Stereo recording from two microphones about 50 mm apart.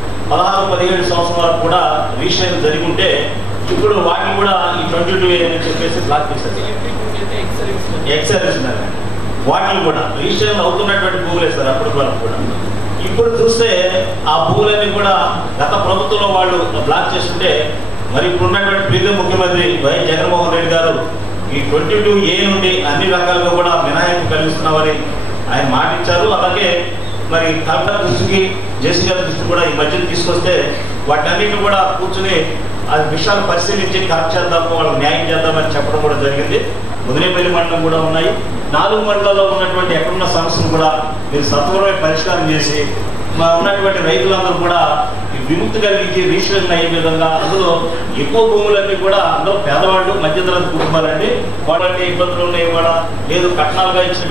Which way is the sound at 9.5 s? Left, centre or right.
Left.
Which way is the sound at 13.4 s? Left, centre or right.
Left.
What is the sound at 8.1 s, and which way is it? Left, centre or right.
A man's voice, left.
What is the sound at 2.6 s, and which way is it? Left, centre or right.
A man's voice, left.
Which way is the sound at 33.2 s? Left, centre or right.
Left.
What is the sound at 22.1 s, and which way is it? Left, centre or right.
A man's voice, left.